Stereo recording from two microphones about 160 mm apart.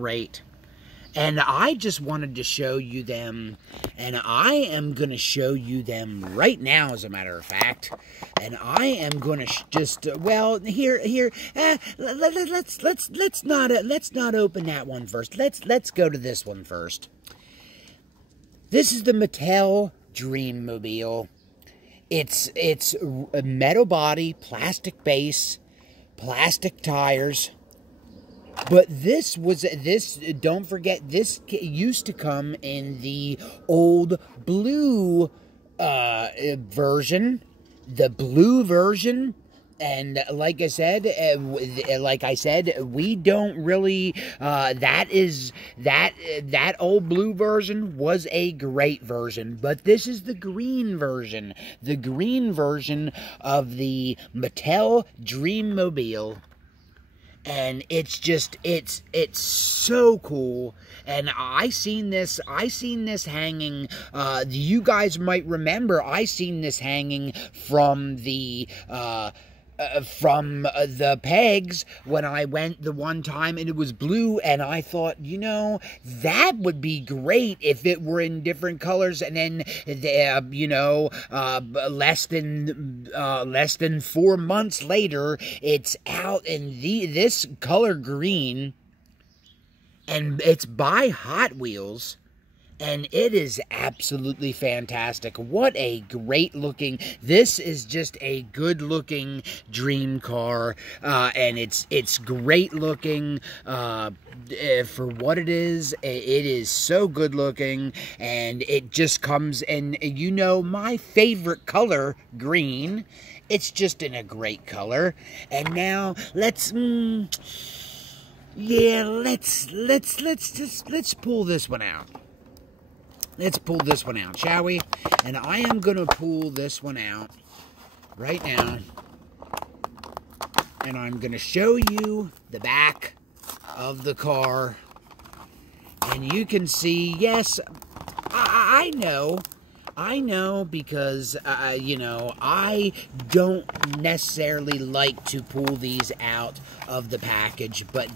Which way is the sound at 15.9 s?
75° right (ahead or behind).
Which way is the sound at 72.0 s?
Centre (ahead or behind).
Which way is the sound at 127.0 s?
65° right (ahead or behind).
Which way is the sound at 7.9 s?
20° right (ahead or behind).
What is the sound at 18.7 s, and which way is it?
Speech, 65° right (ahead or behind).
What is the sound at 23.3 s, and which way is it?
Speech, 55° right (ahead or behind).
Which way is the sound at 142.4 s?
55° right (ahead or behind).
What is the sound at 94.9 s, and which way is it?
Speech, 5° left (ahead or behind).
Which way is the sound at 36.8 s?
55° right (ahead or behind).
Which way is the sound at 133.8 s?
70° right (ahead or behind).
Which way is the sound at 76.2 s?
5° left (ahead or behind).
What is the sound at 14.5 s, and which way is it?
Speech, 50° right (ahead or behind).